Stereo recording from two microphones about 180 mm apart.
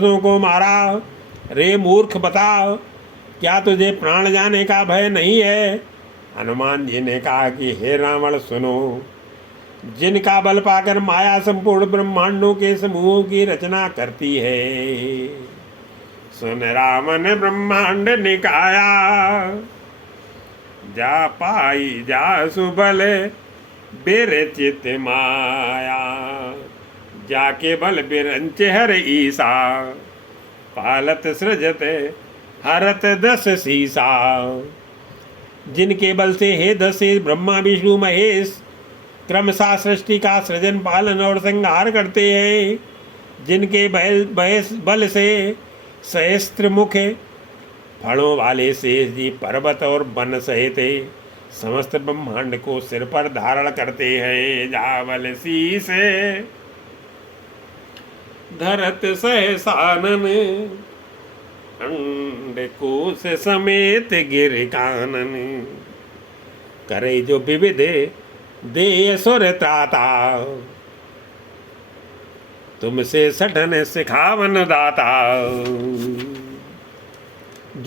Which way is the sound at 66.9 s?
20° right (ahead or behind).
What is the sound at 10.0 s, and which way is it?
A man's voice, 25° right (ahead or behind).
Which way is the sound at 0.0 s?
25° right (ahead or behind).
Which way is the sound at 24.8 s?
5° right (ahead or behind).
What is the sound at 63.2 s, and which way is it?
Speech, 10° right (ahead or behind).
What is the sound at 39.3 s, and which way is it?
Speech, 20° right (ahead or behind).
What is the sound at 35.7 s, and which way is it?
Speech, 20° right (ahead or behind).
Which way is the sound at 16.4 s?
20° right (ahead or behind).